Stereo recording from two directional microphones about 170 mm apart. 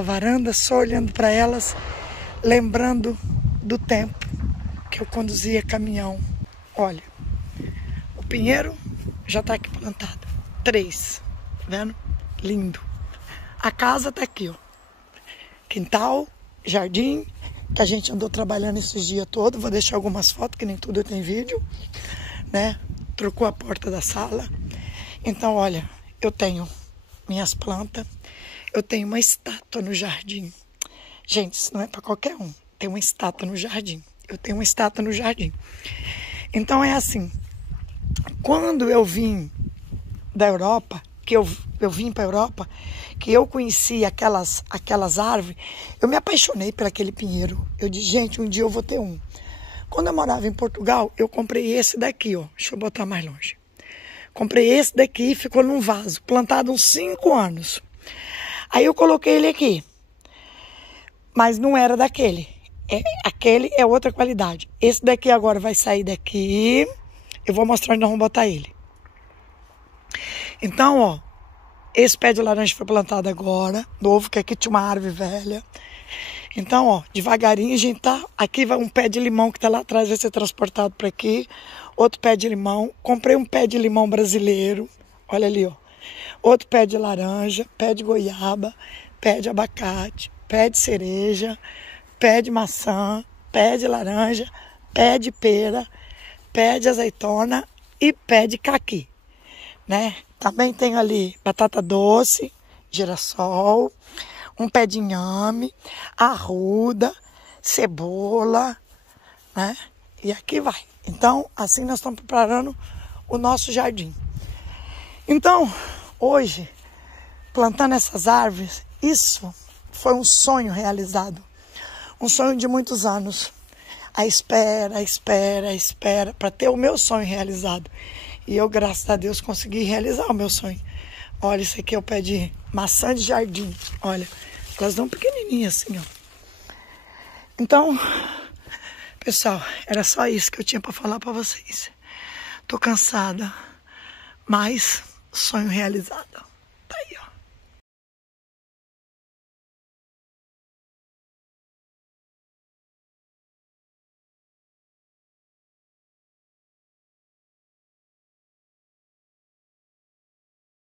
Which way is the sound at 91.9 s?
5° right (ahead or behind).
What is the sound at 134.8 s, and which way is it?
Speech, centre (ahead or behind).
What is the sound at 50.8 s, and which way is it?
Speech, 10° right (ahead or behind).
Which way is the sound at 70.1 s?
5° right (ahead or behind).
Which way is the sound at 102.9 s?
5° right (ahead or behind).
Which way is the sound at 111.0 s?
20° right (ahead or behind).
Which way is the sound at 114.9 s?
10° right (ahead or behind).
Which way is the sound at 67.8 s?
Centre (ahead or behind).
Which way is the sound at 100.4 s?
20° right (ahead or behind).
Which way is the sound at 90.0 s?
10° left (ahead or behind).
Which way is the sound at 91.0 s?
20° right (ahead or behind).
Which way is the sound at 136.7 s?
15° right (ahead or behind).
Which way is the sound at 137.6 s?
25° right (ahead or behind).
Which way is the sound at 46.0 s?
15° right (ahead or behind).